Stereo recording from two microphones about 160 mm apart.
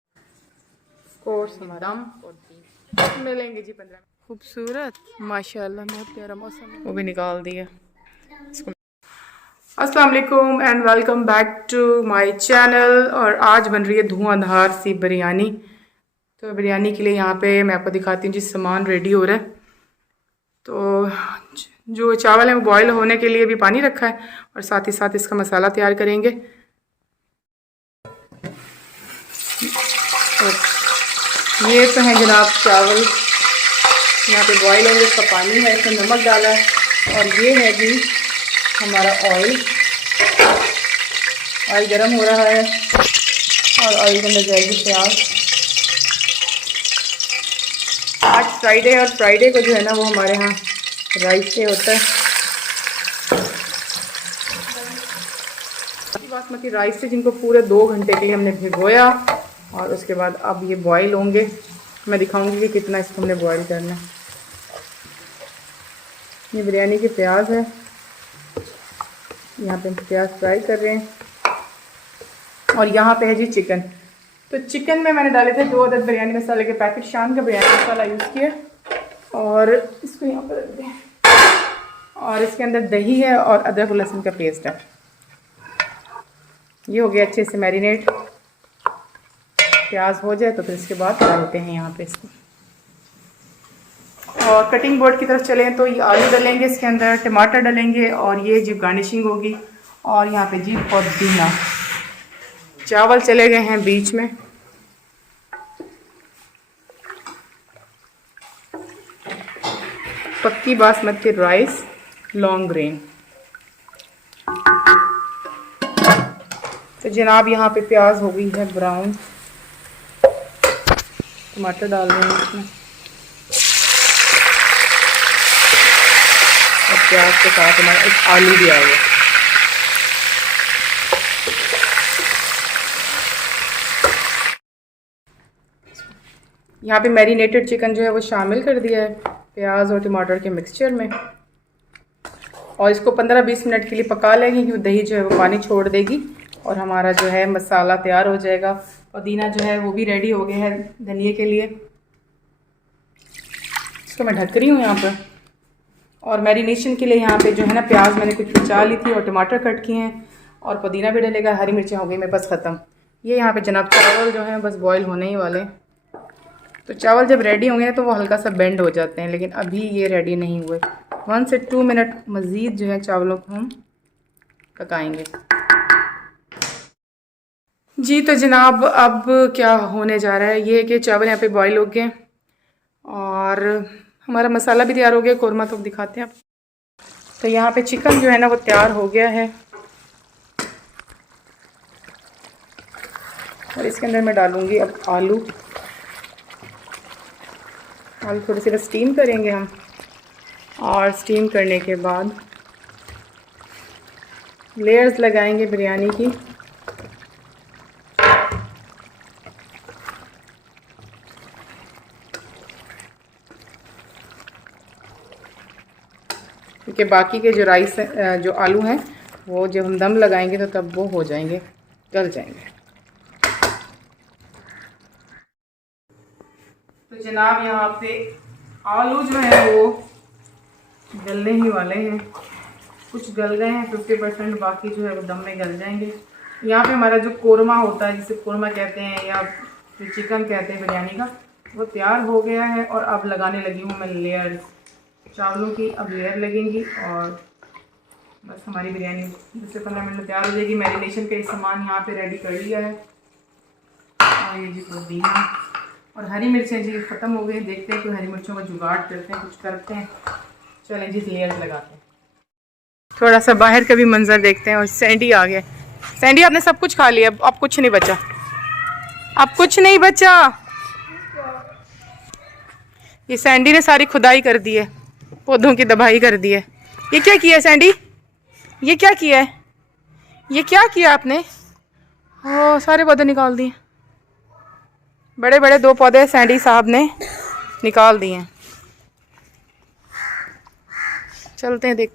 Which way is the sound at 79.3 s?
10° left (ahead or behind).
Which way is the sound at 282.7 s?
5° left (ahead or behind).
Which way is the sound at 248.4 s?
25° right (ahead or behind).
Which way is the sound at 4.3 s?
10° right (ahead or behind).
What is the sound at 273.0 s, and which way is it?
A woman's voice, centre (ahead or behind).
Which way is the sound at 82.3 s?
5° left (ahead or behind).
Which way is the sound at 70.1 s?
20° left (ahead or behind).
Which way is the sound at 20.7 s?
5° right (ahead or behind).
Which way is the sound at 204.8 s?
5° left (ahead or behind).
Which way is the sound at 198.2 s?
15° left (ahead or behind).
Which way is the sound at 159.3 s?
5° left (ahead or behind).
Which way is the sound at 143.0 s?
10° left (ahead or behind).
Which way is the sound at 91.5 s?
10° left (ahead or behind).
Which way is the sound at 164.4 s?
10° right (ahead or behind).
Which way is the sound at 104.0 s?
25° left (ahead or behind).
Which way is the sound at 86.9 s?
10° left (ahead or behind).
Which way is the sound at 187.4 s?
20° right (ahead or behind).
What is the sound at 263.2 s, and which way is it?
Speech, centre (ahead or behind).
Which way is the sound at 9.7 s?
10° left (ahead or behind).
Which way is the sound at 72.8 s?
20° left (ahead or behind).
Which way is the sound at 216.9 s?
5° left (ahead or behind).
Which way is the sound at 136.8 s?
10° left (ahead or behind).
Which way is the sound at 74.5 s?
Centre (ahead or behind).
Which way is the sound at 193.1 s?
25° left (ahead or behind).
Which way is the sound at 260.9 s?
25° right (ahead or behind).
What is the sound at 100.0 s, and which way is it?
A woman's voice, 25° left (ahead or behind).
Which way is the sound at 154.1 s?
25° left (ahead or behind).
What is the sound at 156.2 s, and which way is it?
Speech, 10° left (ahead or behind).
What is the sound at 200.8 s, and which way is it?
A woman's voice, centre (ahead or behind).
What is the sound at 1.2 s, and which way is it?
A woman's voice, 25° left (ahead or behind).